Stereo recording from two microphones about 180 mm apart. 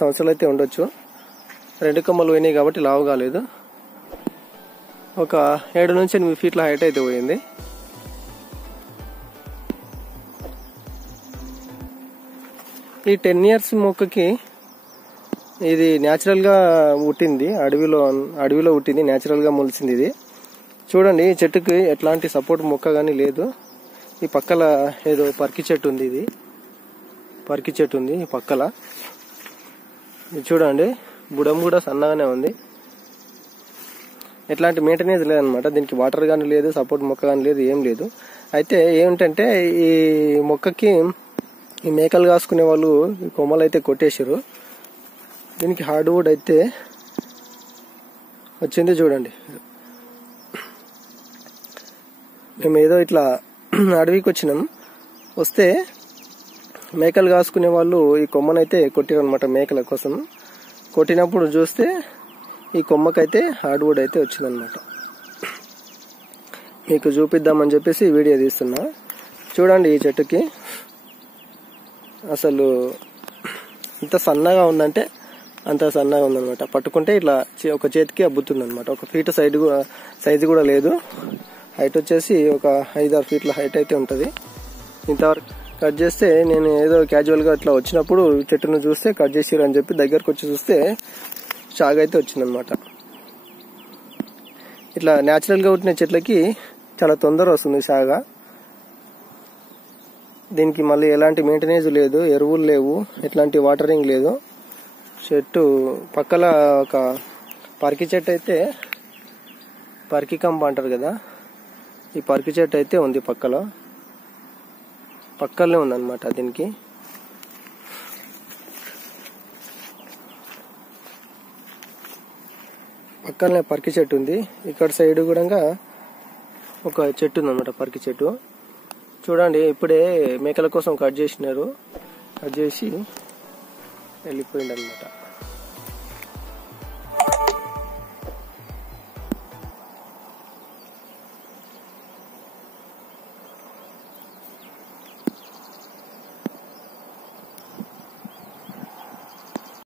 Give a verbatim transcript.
సంవత్సరాలు అయితే ఉండొచ్చు. రెండు కొమ్మలు పోయినాయి కాబట్టి లావు కాలేదు. ఒక ఏడు నుంచి ఎనిమిది ఫీట్ల హైట్ అయితే పోయింది. ఈ టెన్ ఇయర్స్ మొక్కకి ఇది న్యాచురల్ గా పుట్టింది, అడవిలో అడవిలో పుట్టింది, న్యాచురల్ గా మొలిసింది. ఇది చూడండి, ఈ చెట్టుకి ఎట్లాంటి సపోర్ట్ మొక్క గానీ లేదు. ఈ పక్కల ఏదో పర్కి చెట్టు ఉంది, ఇది పర్కి చెట్టు ఉంది ఈ పక్కల. ఇది చూడండి, బుడం కూడా సన్నగానే ఉంది. ఎట్లాంటి మెయింటెనెన్స్ లేదనమాట. దీనికి వాటర్ గానీ లేదు, సపోర్ట్ మొక్క గానీ లేదు, ఏం లేదు. అయితే ఏమిటంటే ఈ మొక్కకి ఈ మేకలు కాసుకునే వాళ్ళు ఈ కొమ్మలు అయితే కొట్టేసారు. దీనికి హార్డ్వుడ్ అయితే వచ్చింది చూడండి. మేము ఏదో ఇట్లా అడవికి వచ్చినాం, వస్తే మేకలు కాసుకునే వాళ్ళు ఈ కొమ్మనైతే కొట్టారు అనమాట మేకల కోసం. కొట్టినప్పుడు చూస్తే ఈ కొమ్మకైతే హార్డ్వుడ్ అయితే వచ్చిందనమాట. మీకు చూపిద్దామని చెప్పేసి వీడియో తీస్తున్నా. చూడండి, ఈ చెట్టుకి అసలు ఇంత సన్నగా ఉందంటే అంత సన్నగా ఉందనమాట. పట్టుకుంటే ఇట్లా ఒక చేతికి అబ్బుతుంది అనమాట. ఒక ఫీట్ సైడ్ సైజు కూడా లేదు. హైట్ వచ్చేసి ఒక ఐదారు ఫీట్ల హైట్ అయితే ఉంటుంది. ఇంతవరకు కట్ చేస్తే నేను ఏదో క్యాజువల్ గా ఇట్లా వచ్చినప్పుడు చెట్టును చూస్తే కట్ చేసిరు అని చెప్పి దగ్గరకు వచ్చి చూస్తే షాగ్ అయితే వచ్చిందనమాట. ఇట్లా న్యాచురల్ గా పుట్టిన చెట్లకి చాలా తొందర వస్తుంది షాగా. దీనికి మళ్ళీ ఎలాంటి మెయింటెనెన్స్ లేదు, ఎరువులు లేవు, ఎట్లాంటి వాటరింగ్ లేదు. చెట్టు పక్కల ఒక పర్కి చెట్టు అయితే, పర్కి కంప అంటారు కదా, ఈ పర్కి చెట్టు అయితే ఉంది పక్కల పక్కనే ఉందన్నమాట. దీనికి పక్కనే పర్కి చెట్టు ఉంది. ఇక్కడ సైడ్ కూడా ఒక చెట్టు ఉందన్నమాట, పర్కి చెట్టు. చూడండి, ఇప్పుడే మేకల కోసం కట్ చేసినారు, కట్ చేసి వెళ్ళిపోయింది అనమాట.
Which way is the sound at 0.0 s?
10° left (ahead or behind).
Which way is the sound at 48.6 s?
Centre (ahead or behind).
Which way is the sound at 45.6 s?
5° left (ahead or behind).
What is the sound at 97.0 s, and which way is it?
Speech, 15° left (ahead or behind).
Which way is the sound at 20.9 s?
Centre (ahead or behind).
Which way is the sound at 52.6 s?
10° left (ahead or behind).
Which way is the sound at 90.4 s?
35° left (ahead or behind).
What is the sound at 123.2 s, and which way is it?
Speech, centre (ahead or behind).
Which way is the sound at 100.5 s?
15° left (ahead or behind).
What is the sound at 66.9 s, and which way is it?
Speech, 5° right (ahead or behind).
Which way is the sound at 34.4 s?
Centre (ahead or behind).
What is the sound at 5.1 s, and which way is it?
Speech, centre (ahead or behind).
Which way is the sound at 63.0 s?
5° right (ahead or behind).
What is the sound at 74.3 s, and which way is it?
Speech, 5° left (ahead or behind).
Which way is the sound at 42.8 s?
5° left (ahead or behind).